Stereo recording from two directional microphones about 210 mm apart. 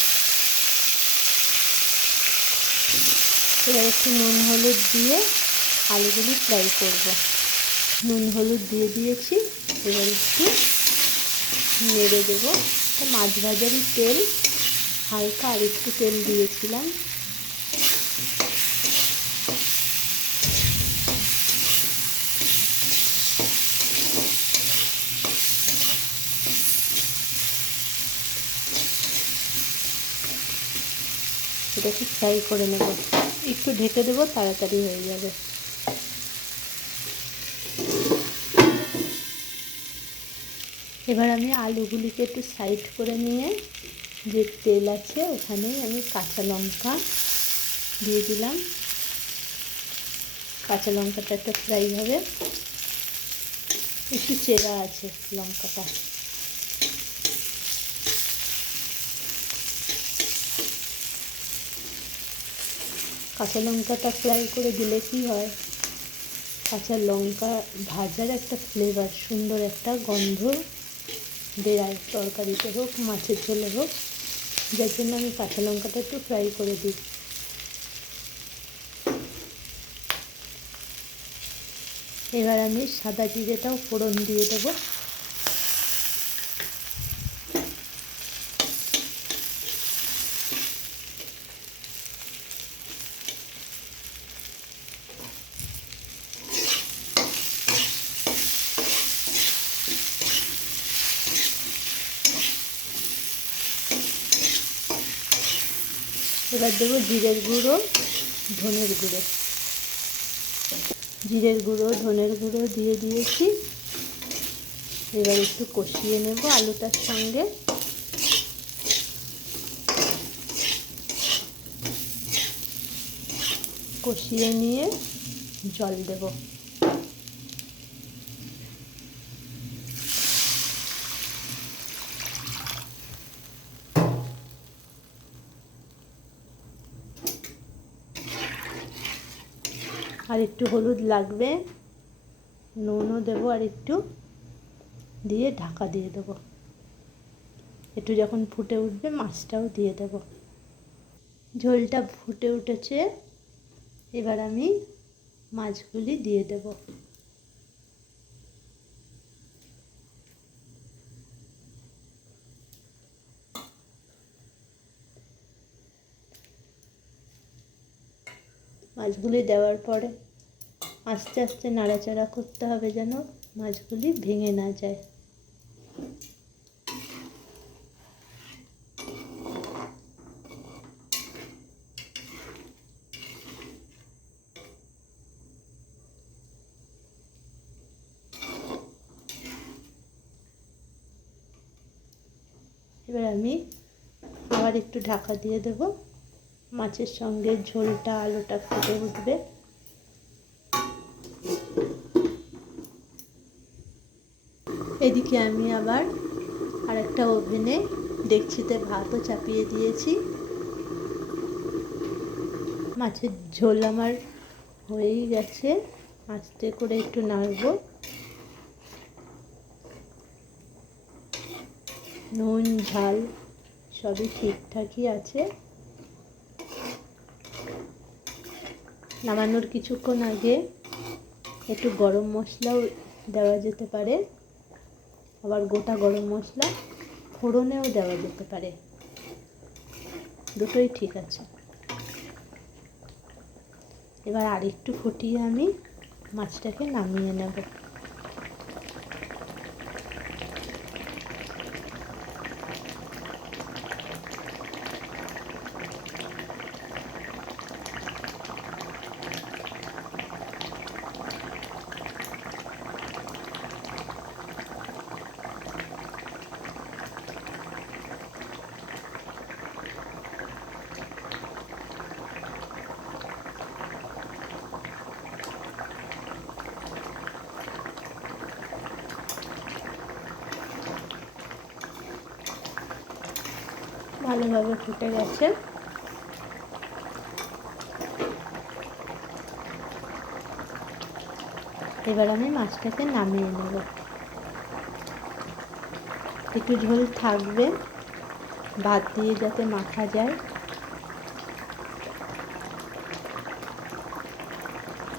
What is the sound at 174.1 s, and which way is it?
Speech, 20° left (ahead or behind).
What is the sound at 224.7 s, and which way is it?
Speech, 15° left (ahead or behind).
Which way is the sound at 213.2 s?
10° left (ahead or behind).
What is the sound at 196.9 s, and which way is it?
Speech, 15° left (ahead or behind).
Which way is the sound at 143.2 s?
15° left (ahead or behind).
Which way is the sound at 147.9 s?
10° left (ahead or behind).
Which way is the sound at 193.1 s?
10° left (ahead or behind).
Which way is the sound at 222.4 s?
5° left (ahead or behind).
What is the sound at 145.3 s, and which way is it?
Speech, 10° left (ahead or behind).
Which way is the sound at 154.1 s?
20° left (ahead or behind).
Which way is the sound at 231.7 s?
15° left (ahead or behind).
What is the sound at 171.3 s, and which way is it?
Speech, 25° left (ahead or behind).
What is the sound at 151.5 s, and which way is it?
Speech, 15° left (ahead or behind).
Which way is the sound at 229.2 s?
10° left (ahead or behind).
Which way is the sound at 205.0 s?
15° left (ahead or behind).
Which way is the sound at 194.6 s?
15° left (ahead or behind).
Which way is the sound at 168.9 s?
15° left (ahead or behind).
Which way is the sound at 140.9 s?
10° left (ahead or behind).